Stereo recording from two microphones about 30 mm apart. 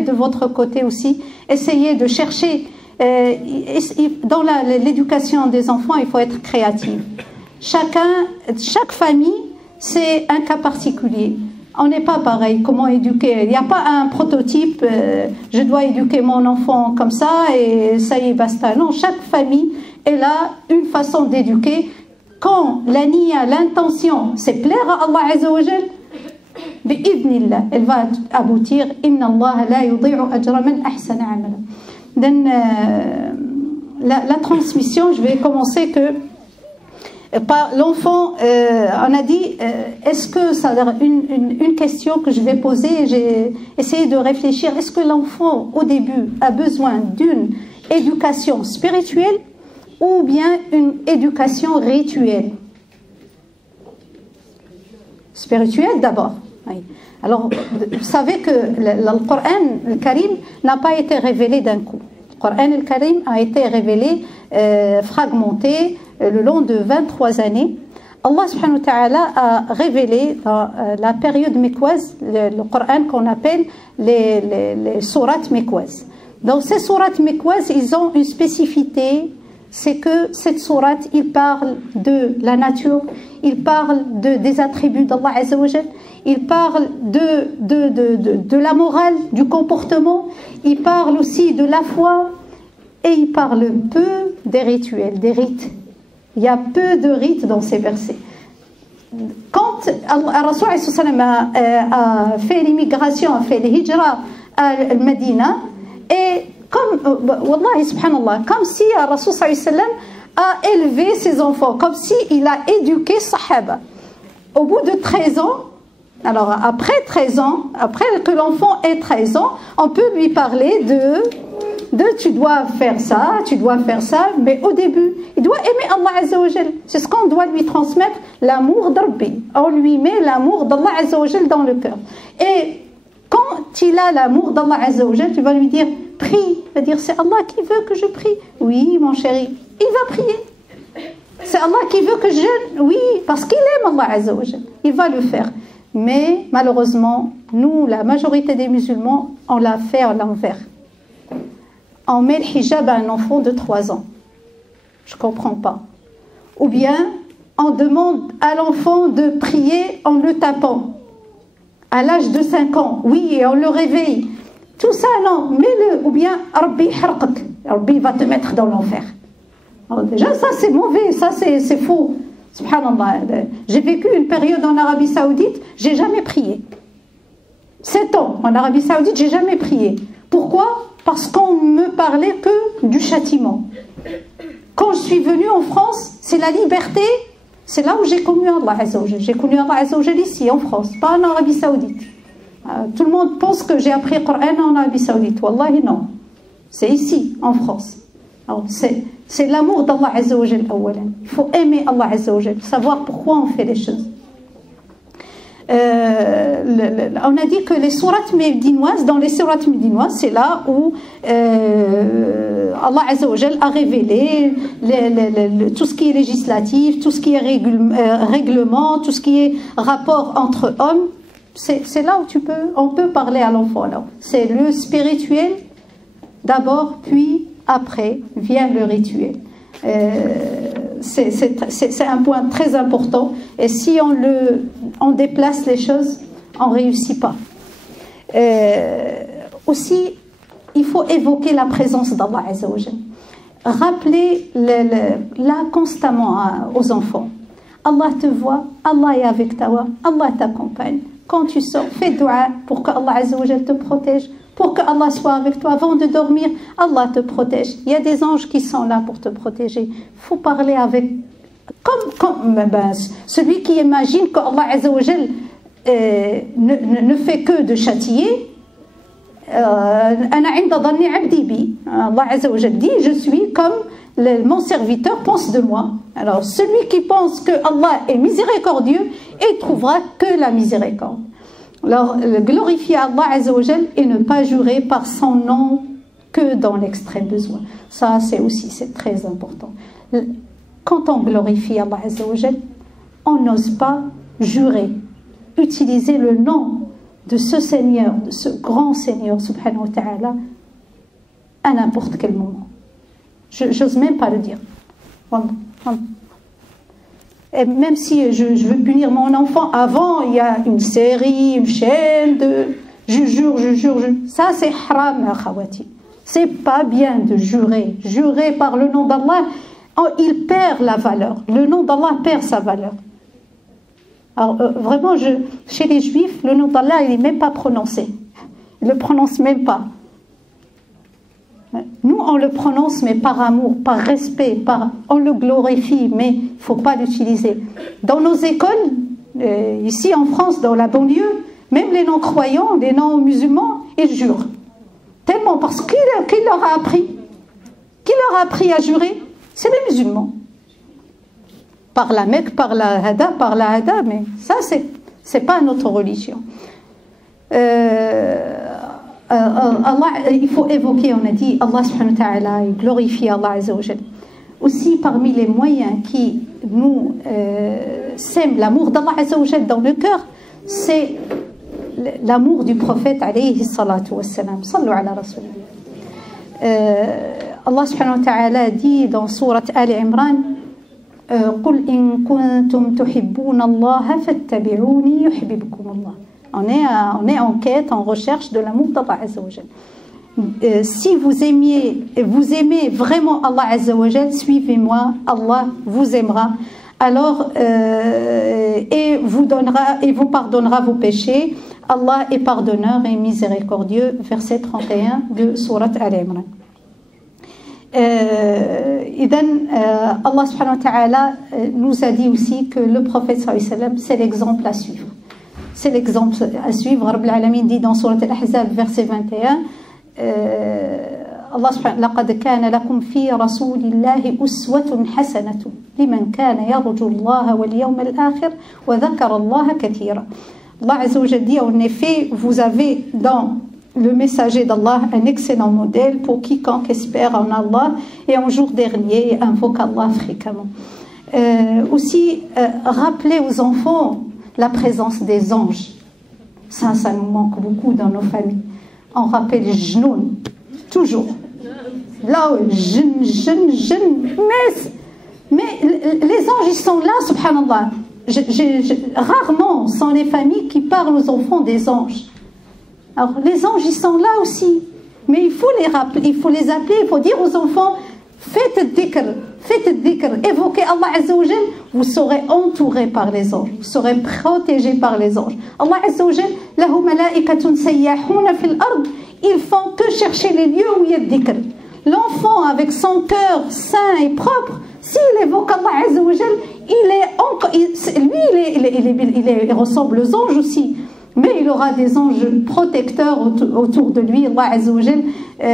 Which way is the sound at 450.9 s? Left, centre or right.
Left.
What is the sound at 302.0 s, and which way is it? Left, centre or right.
A woman's voice, centre.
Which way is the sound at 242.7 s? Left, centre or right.
Centre.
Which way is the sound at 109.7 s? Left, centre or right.
Centre.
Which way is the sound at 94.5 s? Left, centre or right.
Left.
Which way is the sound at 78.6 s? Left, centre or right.
Centre.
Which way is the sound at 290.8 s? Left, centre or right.
Left.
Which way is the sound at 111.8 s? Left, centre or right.
Centre.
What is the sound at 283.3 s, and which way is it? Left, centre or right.
A woman's voice, left.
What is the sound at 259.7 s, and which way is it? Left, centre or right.
A woman's voice, left.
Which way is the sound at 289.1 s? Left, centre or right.
Left.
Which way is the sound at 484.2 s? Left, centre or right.
Left.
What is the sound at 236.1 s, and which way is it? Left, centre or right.
A woman's voice, left.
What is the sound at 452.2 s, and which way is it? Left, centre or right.
A woman's voice, centre.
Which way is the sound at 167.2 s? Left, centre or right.
Left.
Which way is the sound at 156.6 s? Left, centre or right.
Centre.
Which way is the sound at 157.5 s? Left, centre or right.
Left.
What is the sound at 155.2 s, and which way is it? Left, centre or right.
Speech, centre.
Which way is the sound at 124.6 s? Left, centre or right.
Left.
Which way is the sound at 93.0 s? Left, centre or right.
Left.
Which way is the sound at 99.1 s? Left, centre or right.
Centre.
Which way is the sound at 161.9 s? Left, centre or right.
Left.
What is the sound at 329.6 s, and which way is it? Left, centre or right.
A woman's voice, centre.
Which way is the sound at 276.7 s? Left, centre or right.
Left.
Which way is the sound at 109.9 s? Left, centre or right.
Left.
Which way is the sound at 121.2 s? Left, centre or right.
Centre.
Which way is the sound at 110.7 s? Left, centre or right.
Left.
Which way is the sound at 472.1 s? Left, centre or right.
Left.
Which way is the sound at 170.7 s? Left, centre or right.
Left.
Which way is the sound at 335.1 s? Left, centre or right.
Left.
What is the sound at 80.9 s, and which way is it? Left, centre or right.
A woman's voice, left.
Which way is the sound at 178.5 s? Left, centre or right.
Left.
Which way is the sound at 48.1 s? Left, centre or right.
Left.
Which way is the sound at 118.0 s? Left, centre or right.
Left.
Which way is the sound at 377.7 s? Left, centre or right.
Left.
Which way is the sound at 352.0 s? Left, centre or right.
Left.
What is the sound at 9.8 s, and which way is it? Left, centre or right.
A woman's voice, centre.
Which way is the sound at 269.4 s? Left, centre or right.
Centre.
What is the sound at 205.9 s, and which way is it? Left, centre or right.
A woman's voice, left.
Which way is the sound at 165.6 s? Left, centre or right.
Left.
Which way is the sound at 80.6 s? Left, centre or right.
Centre.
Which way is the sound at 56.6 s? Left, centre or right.
Left.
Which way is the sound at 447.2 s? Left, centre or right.
Left.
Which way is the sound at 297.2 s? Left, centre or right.
Left.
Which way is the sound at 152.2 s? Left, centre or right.
Left.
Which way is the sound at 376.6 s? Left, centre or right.
Left.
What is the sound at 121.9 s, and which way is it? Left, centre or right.
A woman's voice, left.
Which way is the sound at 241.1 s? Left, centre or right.
Left.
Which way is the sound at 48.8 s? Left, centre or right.
Left.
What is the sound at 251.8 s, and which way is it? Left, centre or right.
Speech, centre.